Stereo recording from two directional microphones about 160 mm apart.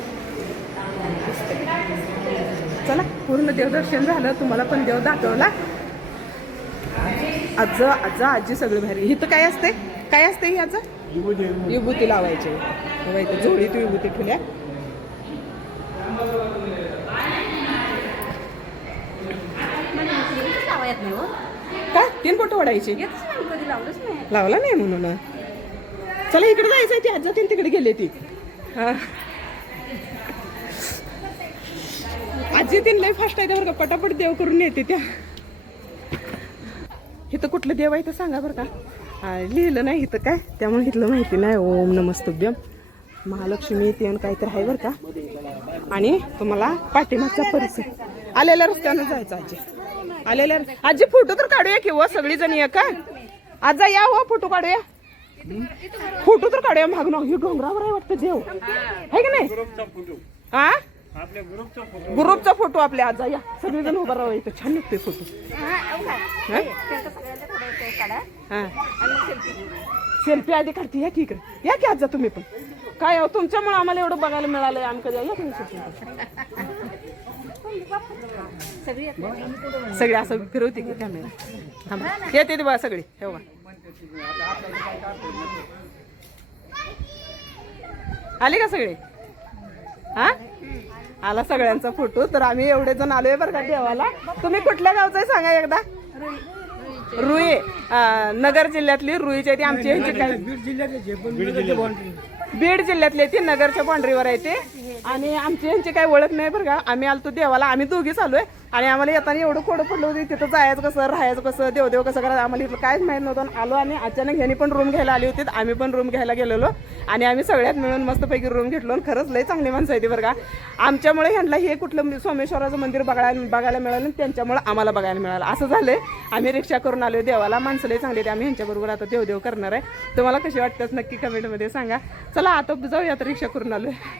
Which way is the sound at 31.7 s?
40° left (ahead or behind).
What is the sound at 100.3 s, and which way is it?
Speech, 35° left (ahead or behind).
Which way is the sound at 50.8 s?
25° left (ahead or behind).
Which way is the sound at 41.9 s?
35° left (ahead or behind).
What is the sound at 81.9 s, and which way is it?
A woman's voice, 10° right (ahead or behind).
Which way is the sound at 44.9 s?
15° left (ahead or behind).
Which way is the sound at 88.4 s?
Centre (ahead or behind).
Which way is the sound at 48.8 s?
40° left (ahead or behind).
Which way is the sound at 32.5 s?
50° left (ahead or behind).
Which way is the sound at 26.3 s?
45° left (ahead or behind).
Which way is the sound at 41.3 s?
5° left (ahead or behind).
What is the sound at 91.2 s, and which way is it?
A woman's voice, centre (ahead or behind).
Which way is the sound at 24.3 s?
35° left (ahead or behind).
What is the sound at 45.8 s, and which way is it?
Speech, centre (ahead or behind).